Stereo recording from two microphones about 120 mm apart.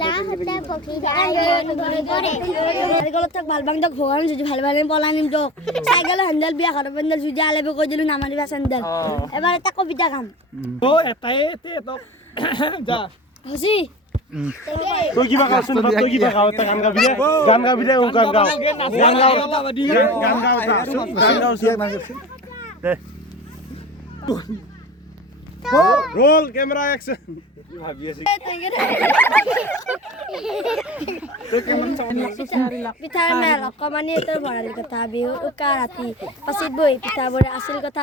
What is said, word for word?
তা হতে পক্ষী সাইকেল থাক ভাল বাং থাক ভগবান যদি ভাল ভাল বলা নিম তো সাইকেল হ্যান্ডেল বিয়া খারাপ হ্যান্ডেল যদি আলেবে কই দিলু নামানি বা হ্যান্ডেল এবার এটা কবিতা গাম ও এটাই তে তো যা হসি তুই কি বাকা শুন তুই কি বাকা তা গান গাবি গান গাবি রে ও গান গাও গান গাও গান গাও গান গাও সি না দে রোল ক্যামেরা অ্যাকশন কি ভাবিয়েছি তো কেমন চালি পিঠা মেল অকমানি তোর ভৰালি কথা বিহু উকা ৰাতি পাছিত বই পিঠা বৰে আছিল কথা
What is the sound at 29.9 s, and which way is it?
Speech, 5° right (ahead or behind).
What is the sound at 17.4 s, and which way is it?
A woman's voice, 50° left (ahead or behind).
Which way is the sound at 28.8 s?
15° left (ahead or behind).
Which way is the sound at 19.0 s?
55° left (ahead or behind).